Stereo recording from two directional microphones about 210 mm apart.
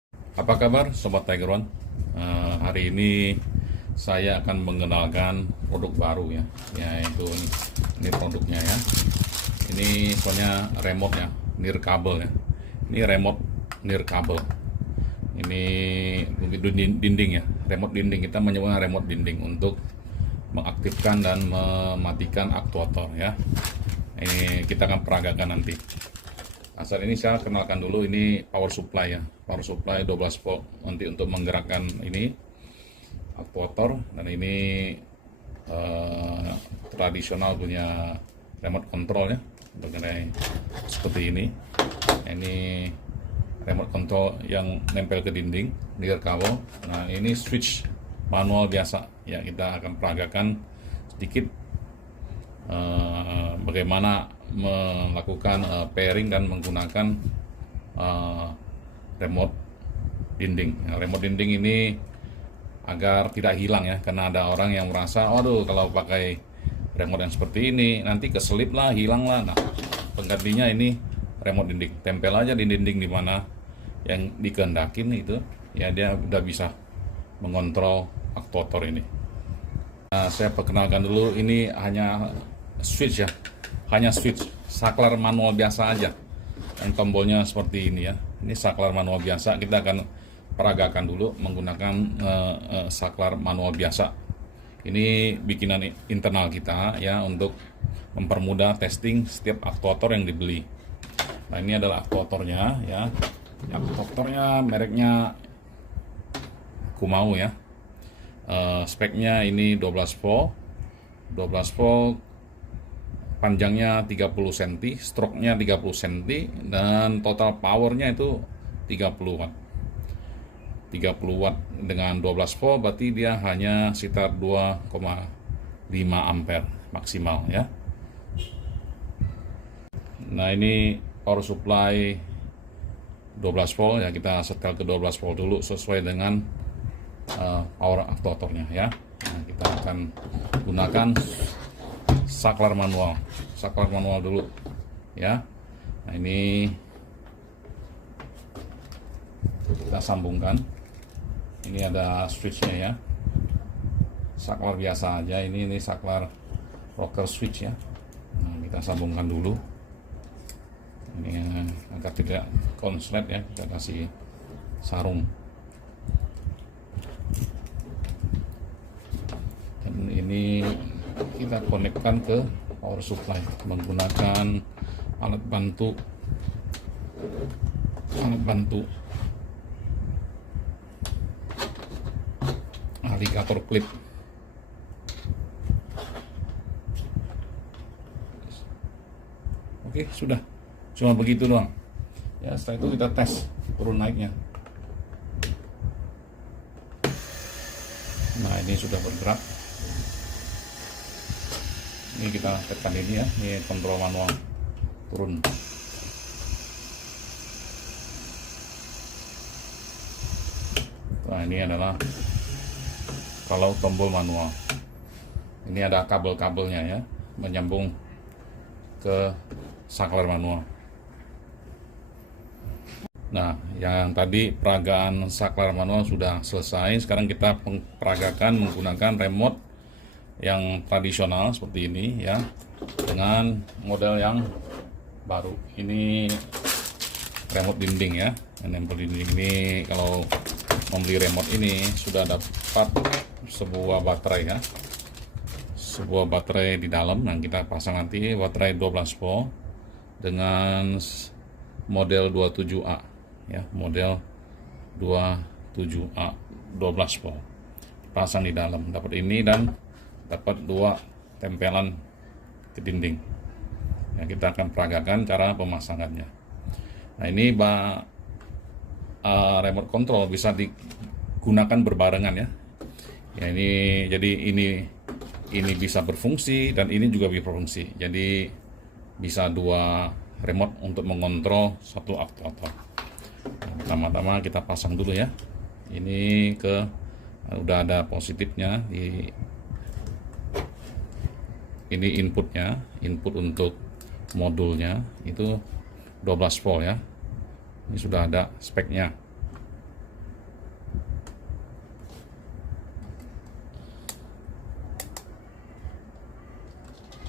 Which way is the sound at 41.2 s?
45° right (ahead or behind).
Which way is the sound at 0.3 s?
45° right (ahead or behind).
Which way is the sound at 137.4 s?
45° right (ahead or behind).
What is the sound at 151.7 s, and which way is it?
Speech, 40° right (ahead or behind).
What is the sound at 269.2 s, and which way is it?
Speech, 45° right (ahead or behind).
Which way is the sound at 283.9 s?
45° right (ahead or behind).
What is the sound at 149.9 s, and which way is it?
Speech, 40° right (ahead or behind).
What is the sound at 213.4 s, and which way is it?
Speech, 50° right (ahead or behind).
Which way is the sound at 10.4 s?
45° right (ahead or behind).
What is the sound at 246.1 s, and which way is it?
Speech, 45° right (ahead or behind).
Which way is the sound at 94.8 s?
50° right (ahead or behind).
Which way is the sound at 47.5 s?
50° right (ahead or behind).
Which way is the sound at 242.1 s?
45° right (ahead or behind).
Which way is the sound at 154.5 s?
40° right (ahead or behind).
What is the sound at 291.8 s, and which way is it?
Speech, 45° right (ahead or behind).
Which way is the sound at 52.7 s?
45° right (ahead or behind).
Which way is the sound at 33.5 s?
45° right (ahead or behind).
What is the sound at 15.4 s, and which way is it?
Speech, 45° right (ahead or behind).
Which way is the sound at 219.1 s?
45° right (ahead or behind).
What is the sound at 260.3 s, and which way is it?
Speech, 45° right (ahead or behind).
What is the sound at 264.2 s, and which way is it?
Speech, 40° right (ahead or behind).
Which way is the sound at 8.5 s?
45° right (ahead or behind).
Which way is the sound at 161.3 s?
45° right (ahead or behind).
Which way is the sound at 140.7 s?
45° right (ahead or behind).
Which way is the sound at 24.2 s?
50° right (ahead or behind).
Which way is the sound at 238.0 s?
45° right (ahead or behind).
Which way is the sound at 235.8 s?
35° right (ahead or behind).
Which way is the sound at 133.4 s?
45° right (ahead or behind).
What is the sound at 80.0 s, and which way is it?
Speech, 45° right (ahead or behind).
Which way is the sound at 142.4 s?
45° right (ahead or behind).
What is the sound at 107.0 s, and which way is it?
Speech, 40° right (ahead or behind).